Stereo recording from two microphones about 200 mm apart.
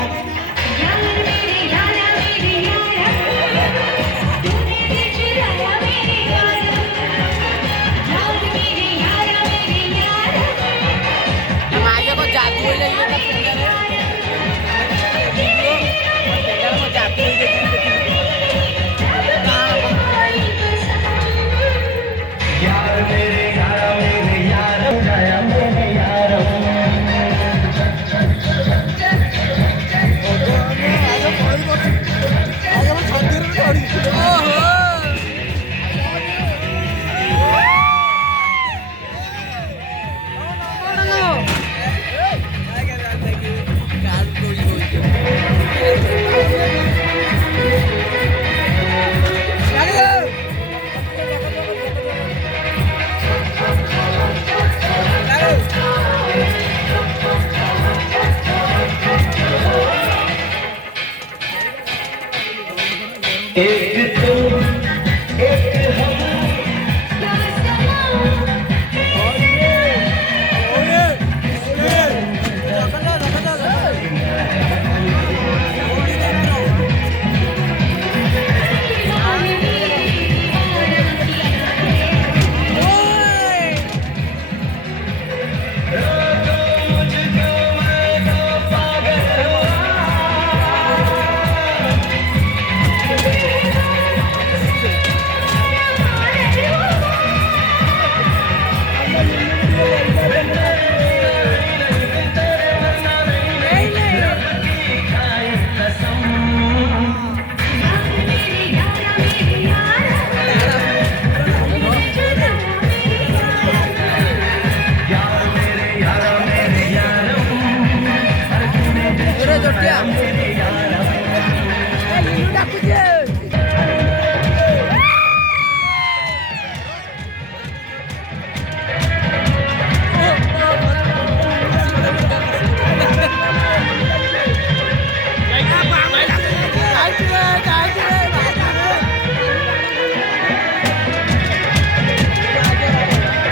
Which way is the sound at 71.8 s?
35° left (ahead or behind).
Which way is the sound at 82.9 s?
45° left (ahead or behind).